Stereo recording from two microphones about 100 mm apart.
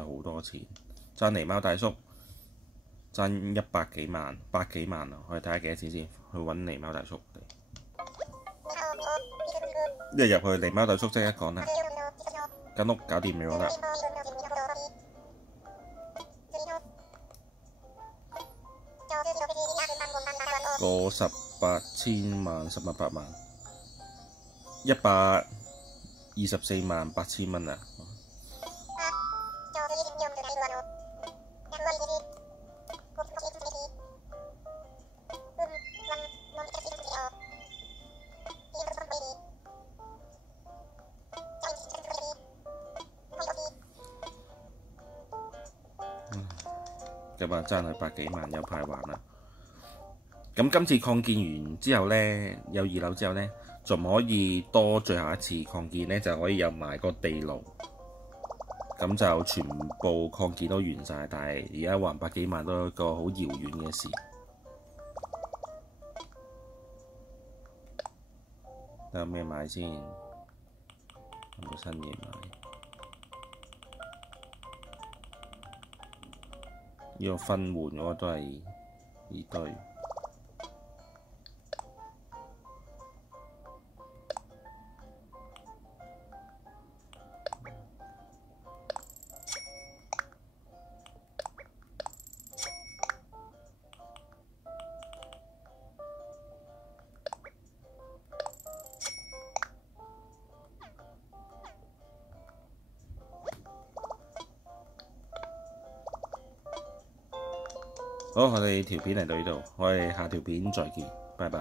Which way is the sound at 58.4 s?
10° right (ahead or behind).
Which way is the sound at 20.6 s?
40° right (ahead or behind).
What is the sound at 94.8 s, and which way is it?
Music, 5° left (ahead or behind).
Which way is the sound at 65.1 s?
10° right (ahead or behind).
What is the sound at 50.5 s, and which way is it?
A man's voice, 20° right (ahead or behind).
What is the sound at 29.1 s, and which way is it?
Music, 45° right (ahead or behind).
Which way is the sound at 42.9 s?
Centre (ahead or behind).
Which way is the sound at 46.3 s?
45° right (ahead or behind).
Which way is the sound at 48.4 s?
25° right (ahead or behind).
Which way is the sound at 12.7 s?
35° right (ahead or behind).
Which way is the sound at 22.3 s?
40° right (ahead or behind).